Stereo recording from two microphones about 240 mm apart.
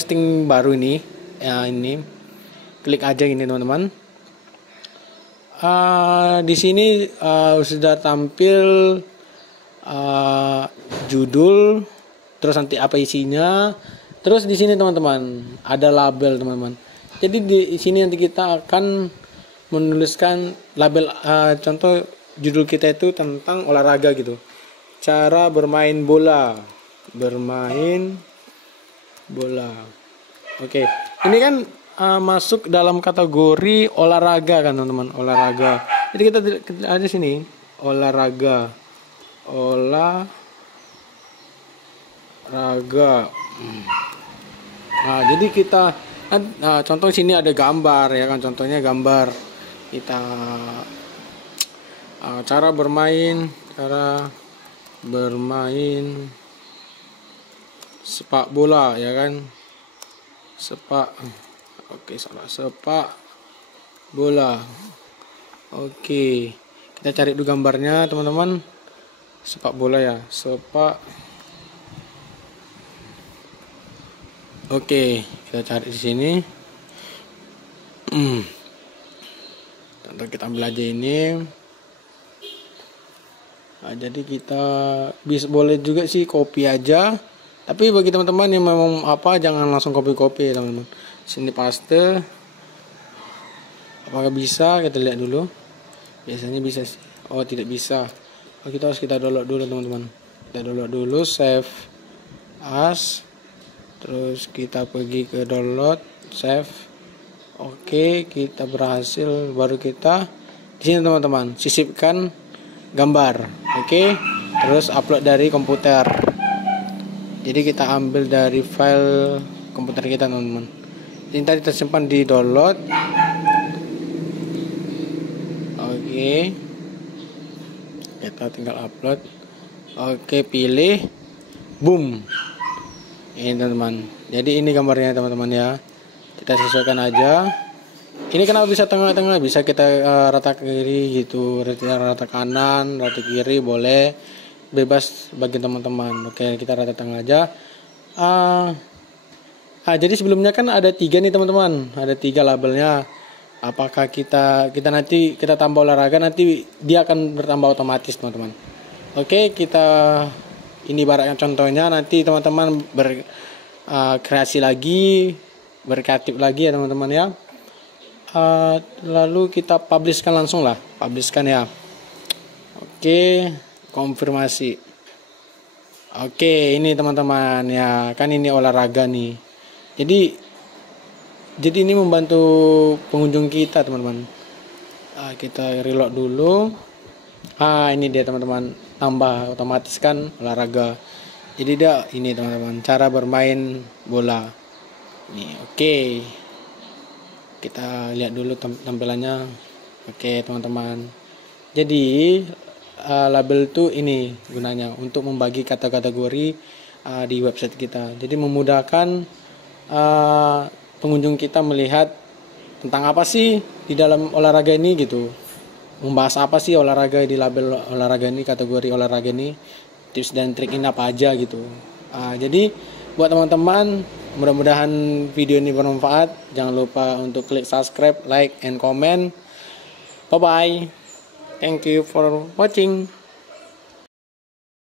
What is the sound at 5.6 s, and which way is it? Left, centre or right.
Speech, left.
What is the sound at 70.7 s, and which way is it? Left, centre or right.
Speech, left.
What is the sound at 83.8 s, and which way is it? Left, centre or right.
Speech, left.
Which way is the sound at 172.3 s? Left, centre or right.
Left.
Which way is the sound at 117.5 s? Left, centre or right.
Left.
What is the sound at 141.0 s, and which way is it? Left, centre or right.
Speech, left.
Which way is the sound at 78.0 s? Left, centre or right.
Left.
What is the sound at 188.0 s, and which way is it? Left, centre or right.
Speech, left.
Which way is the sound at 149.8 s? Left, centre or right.
Left.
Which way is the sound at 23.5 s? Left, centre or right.
Left.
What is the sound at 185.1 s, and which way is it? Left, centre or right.
Speech, left.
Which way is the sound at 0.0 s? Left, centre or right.
Left.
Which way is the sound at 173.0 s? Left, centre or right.
Left.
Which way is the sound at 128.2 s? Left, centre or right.
Left.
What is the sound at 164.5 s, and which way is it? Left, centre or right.
Speech, left.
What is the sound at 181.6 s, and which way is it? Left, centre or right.
Speech, left.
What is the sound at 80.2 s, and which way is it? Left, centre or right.
Speech, left.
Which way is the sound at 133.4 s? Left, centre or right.
Left.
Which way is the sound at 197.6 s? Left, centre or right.
Left.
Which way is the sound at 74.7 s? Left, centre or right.
Left.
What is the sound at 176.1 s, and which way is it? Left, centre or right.
Speech, left.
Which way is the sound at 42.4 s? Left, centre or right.
Left.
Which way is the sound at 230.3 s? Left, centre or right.
Left.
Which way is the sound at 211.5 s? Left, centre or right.
Left.